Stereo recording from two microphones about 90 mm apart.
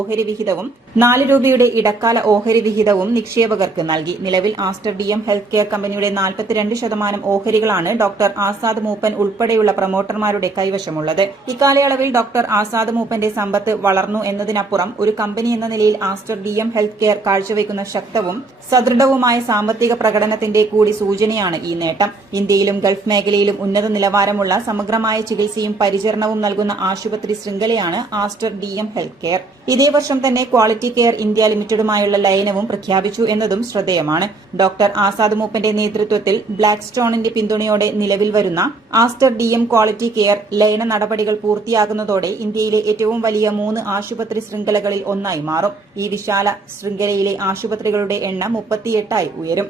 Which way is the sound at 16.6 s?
35° right (ahead or behind).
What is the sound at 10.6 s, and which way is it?
Speech, 50° right (ahead or behind).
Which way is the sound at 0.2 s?
30° right (ahead or behind).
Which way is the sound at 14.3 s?
40° right (ahead or behind).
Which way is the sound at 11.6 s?
35° right (ahead or behind).